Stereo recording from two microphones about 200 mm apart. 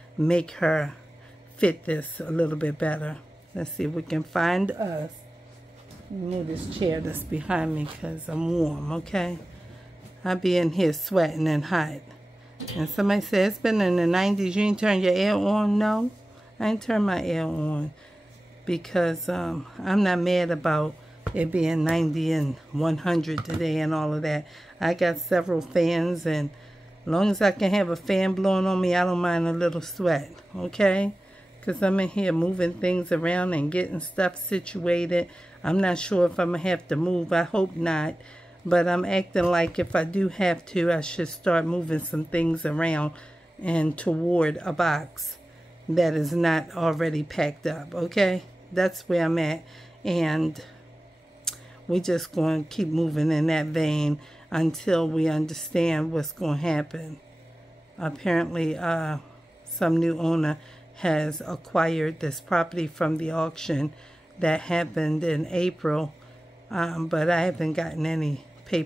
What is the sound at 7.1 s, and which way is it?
Speech, 10° right (ahead or behind).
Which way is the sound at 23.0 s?
Centre (ahead or behind).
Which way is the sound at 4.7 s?
15° right (ahead or behind).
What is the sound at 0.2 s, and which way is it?
Speech, 5° left (ahead or behind).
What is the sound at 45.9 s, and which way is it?
Speech, centre (ahead or behind).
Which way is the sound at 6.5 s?
25° right (ahead or behind).